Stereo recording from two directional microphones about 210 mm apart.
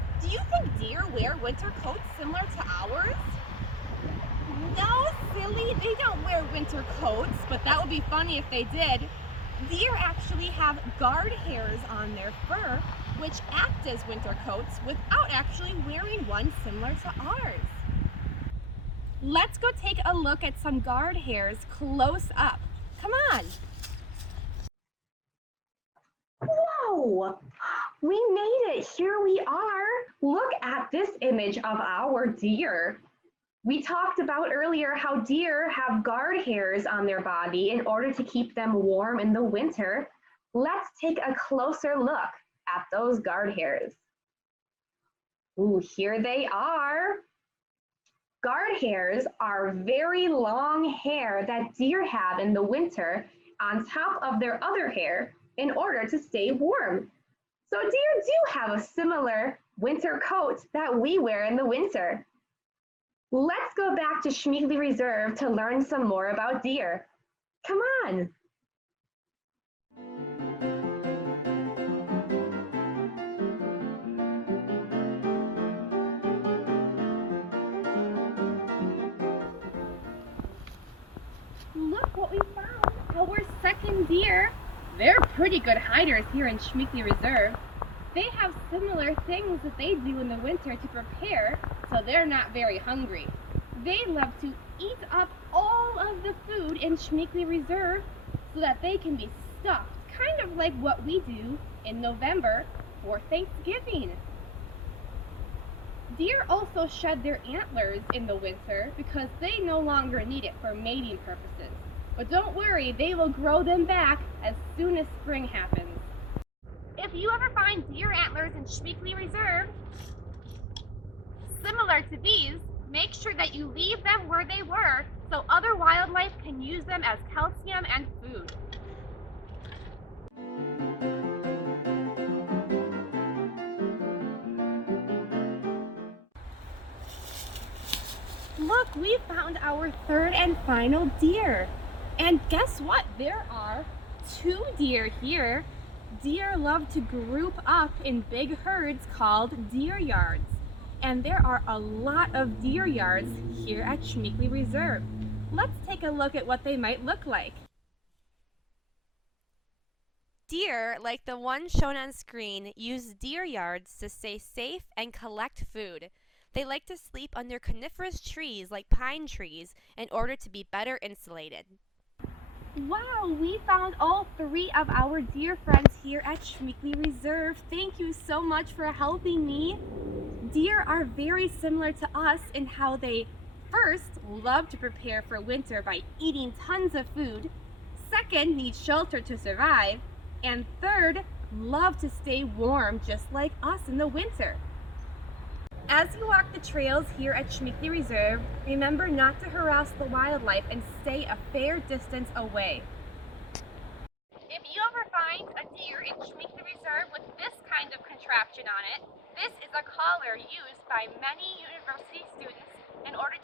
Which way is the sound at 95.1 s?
40° right (ahead or behind).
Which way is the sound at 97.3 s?
35° right (ahead or behind).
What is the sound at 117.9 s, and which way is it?
Speech, 20° right (ahead or behind).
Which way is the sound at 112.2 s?
35° right (ahead or behind).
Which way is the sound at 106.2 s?
35° right (ahead or behind).